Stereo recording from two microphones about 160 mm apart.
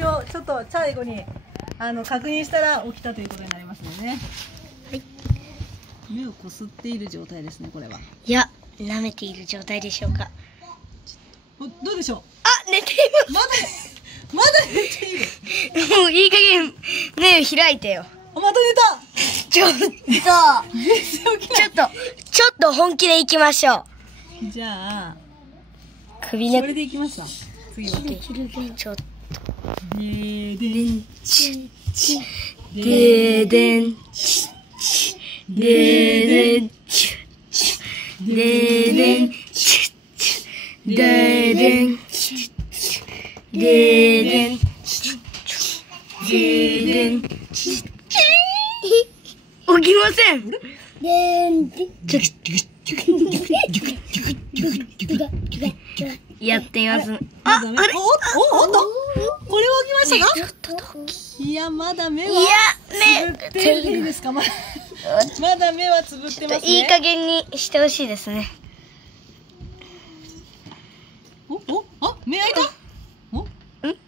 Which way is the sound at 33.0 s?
Centre (ahead or behind).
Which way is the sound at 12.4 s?
Centre (ahead or behind).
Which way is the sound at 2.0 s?
30° right (ahead or behind).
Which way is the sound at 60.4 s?
5° right (ahead or behind).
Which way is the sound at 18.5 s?
40° right (ahead or behind).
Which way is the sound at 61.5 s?
40° right (ahead or behind).